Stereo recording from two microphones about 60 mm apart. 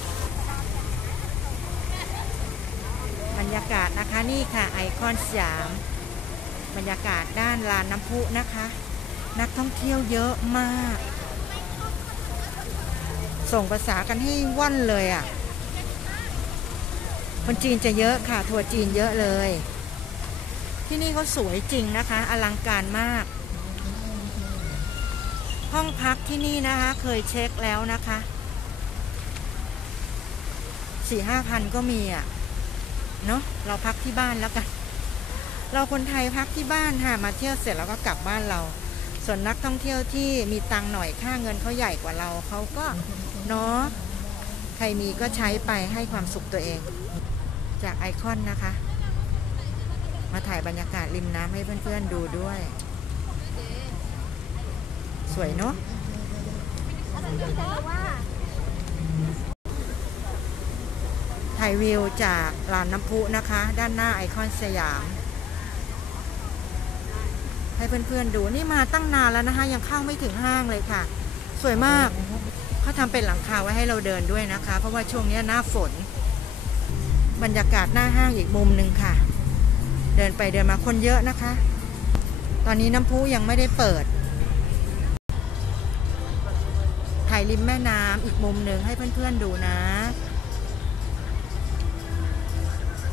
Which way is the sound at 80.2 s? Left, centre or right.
Left.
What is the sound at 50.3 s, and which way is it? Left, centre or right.
Speech, left.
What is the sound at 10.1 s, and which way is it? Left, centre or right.
Speech, left.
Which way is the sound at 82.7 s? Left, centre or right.
Centre.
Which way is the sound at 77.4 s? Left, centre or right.
Left.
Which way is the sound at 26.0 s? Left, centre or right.
Left.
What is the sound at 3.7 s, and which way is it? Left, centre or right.
Speech, left.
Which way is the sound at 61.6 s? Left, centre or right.
Left.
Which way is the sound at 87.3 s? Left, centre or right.
Left.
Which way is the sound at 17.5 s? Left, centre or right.
Left.